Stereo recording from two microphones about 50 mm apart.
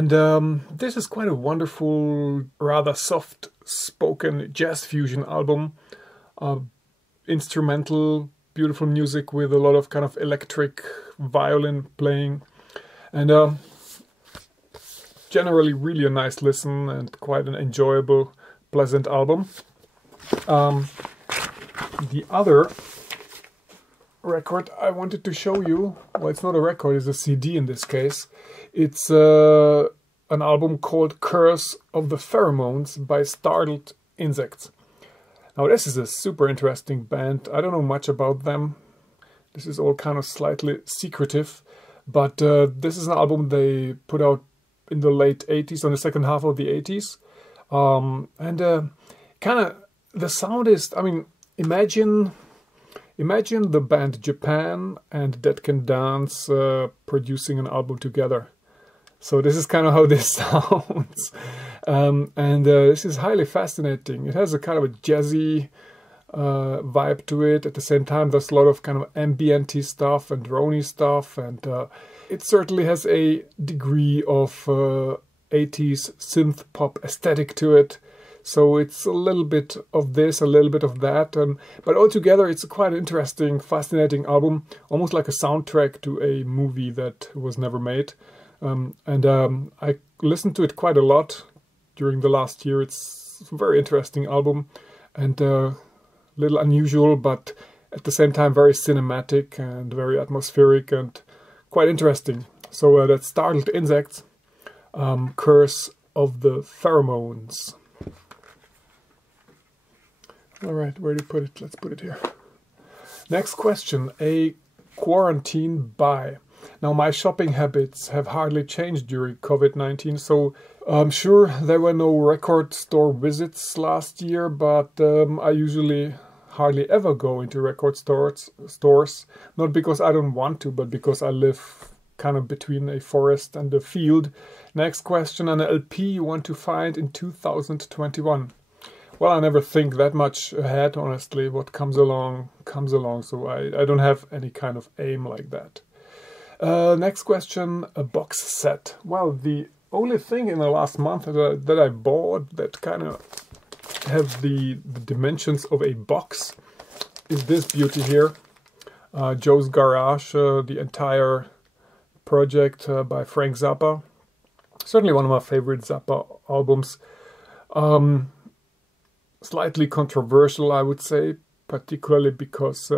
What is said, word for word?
And um, this is quite a wonderful, rather soft-spoken jazz fusion album. Uh, instrumental, beautiful music with a lot of kind of electric violin playing. And uh, generally really a nice listen and quite an enjoyable, pleasant album. Um, the other record I wanted to show you, well, it's not a record, it's a C D in this case. It's uh, an album called Curse of the Pheromones by Startled Insects. Now this is a super interesting band. I don't know much about them. This is all kind of slightly secretive, but uh, this is an album they put out in the late eighties, on the second half of the eighties. Um, and uh, kind of, the sound is, I mean, imagine... Imagine the band Japan and Dead Can Dance uh, producing an album together. So this is kind of how this sounds. um, and uh, this is highly fascinating. It has a kind of a jazzy uh, vibe to it. At the same time, there's a lot of kind of ambient-y stuff and drone-y stuff. And uh, it certainly has a degree of uh, eighties synth pop aesthetic to it. So it's a little bit of this, a little bit of that, um, but altogether it's a quite interesting, fascinating album, almost like a soundtrack to a movie that was never made. Um, and um, I listened to it quite a lot during the last year. It's a very interesting album and uh, a little unusual, but at the same time very cinematic and very atmospheric and quite interesting. So uh, that's Startled Insects, um, Curse of the Pheromones. All right, where do you put it? Let's put it here. Next question, a quarantine buy. Now, my shopping habits have hardly changed during COVID nineteen, so I'm sure there were no record store visits last year, but um, I usually hardly ever go into record stores, stores, not because I don't want to, but because I live kind of between a forest and a field. Next question, an L P you want to find in two thousand twenty-one. Well, I never think that much ahead, honestly. What comes along, comes along. So I, I don't have any kind of aim like that. Uh, next question, a box set. Well, the only thing in the last month that I, that I bought that kind of have the, the dimensions of a box is this beauty here. Uh, Joe's Garage, uh, the entire project uh, by Frank Zappa. Certainly one of my favorite Zappa albums. Um... Slightly controversial, I would say, particularly because uh,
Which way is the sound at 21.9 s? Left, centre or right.
Centre.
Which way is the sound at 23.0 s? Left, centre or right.
Right.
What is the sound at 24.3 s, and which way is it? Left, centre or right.
Speech, right.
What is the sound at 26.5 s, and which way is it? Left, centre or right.
Speech, centre.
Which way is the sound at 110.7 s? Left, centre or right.
Centre.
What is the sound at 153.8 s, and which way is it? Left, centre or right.
Crumpling, right.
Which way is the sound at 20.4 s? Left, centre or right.
Right.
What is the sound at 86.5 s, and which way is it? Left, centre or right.
Speech, centre.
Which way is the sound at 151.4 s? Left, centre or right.
Centre.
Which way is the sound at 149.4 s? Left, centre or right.
Right.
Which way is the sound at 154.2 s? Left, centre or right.
Centre.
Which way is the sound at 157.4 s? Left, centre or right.
Centre.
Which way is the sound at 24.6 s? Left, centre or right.
Centre.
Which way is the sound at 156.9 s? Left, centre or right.
Centre.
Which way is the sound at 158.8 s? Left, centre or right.
Centre.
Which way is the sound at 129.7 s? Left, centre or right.
Centre.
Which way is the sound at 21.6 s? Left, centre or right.
Centre.